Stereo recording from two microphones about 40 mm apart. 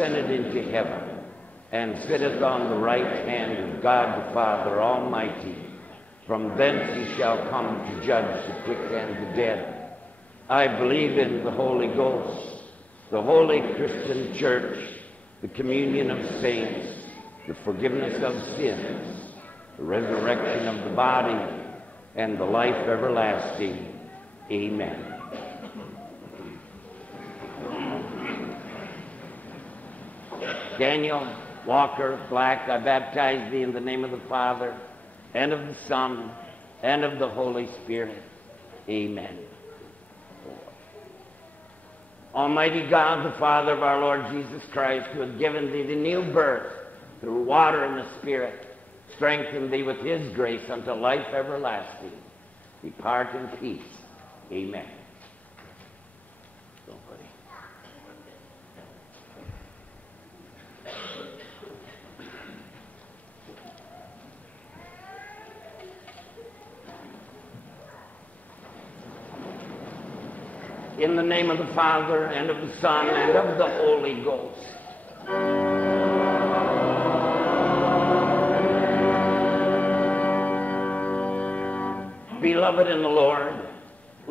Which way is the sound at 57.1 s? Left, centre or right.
Left.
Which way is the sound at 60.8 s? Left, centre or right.
Left.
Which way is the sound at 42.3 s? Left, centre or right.
Left.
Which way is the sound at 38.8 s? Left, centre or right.
Left.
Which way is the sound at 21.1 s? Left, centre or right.
Left.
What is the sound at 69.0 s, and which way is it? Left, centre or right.
Vehicle, left.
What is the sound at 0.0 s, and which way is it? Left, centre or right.
A man's voice, left.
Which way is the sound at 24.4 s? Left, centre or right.
Left.